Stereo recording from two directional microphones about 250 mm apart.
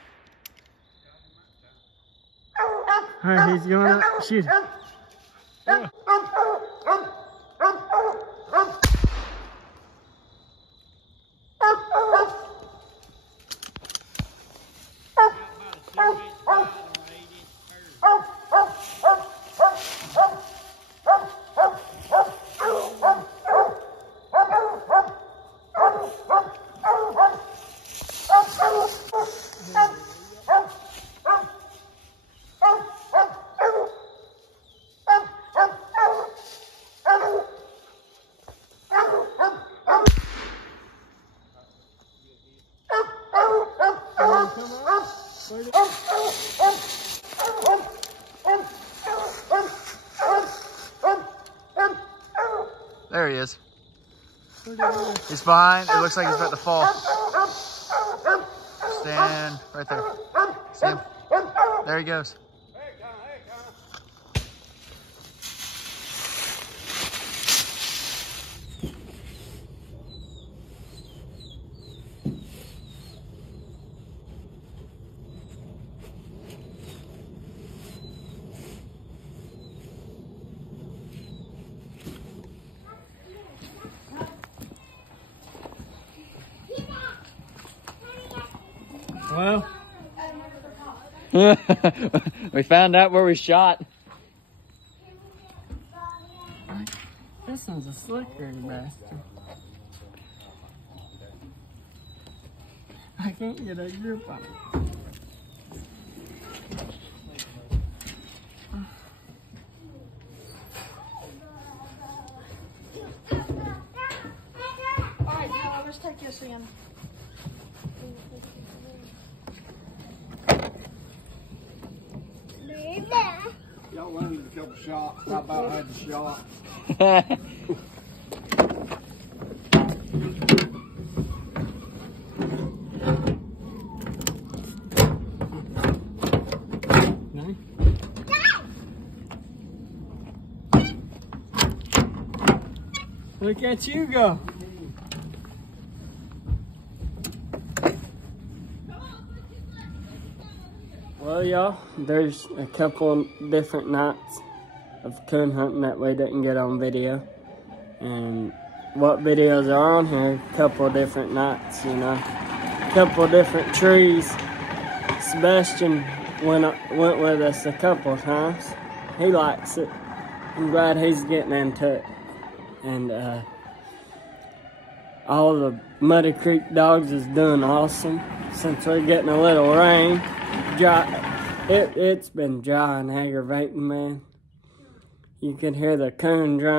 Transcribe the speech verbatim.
Alright, he's going up. Shoot. Oh. There he is. He's behind. It looks like he's about to fall. Stand right there. See him? There he goes. Well, we found out where we shot. This one's a slicker bastard. I can't get a grip on it. Alright, now let's take this in. Y'all landed a couple shots. I about had the shot. Look at you go. Well, y'all, there's a couple of different nights of coon hunting that we didn't get on video. And what videos are on here, a couple of different nights, you know. A couple of different trees. Sebastian went, went with us a couple of times. He likes it. I'm glad he's getting into it. And uh, all the Muddy Creek dogs is doing awesome. Since we're getting a little rain, dry, it, it's been dry and aggravating, man. You can hear the coon drum.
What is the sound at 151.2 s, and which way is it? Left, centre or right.
Speech, centre.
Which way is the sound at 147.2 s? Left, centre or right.
Centre.